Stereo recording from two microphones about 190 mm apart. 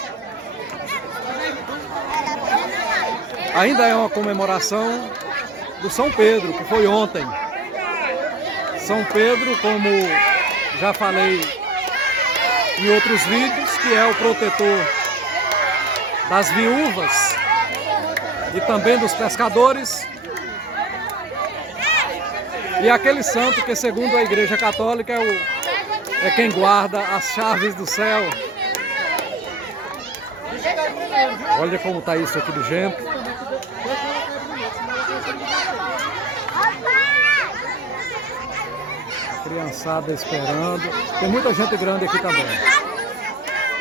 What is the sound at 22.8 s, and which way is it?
Speech, centre (ahead or behind).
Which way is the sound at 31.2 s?
5° right (ahead or behind).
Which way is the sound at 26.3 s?
Centre (ahead or behind).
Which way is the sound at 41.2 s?
15° left (ahead or behind).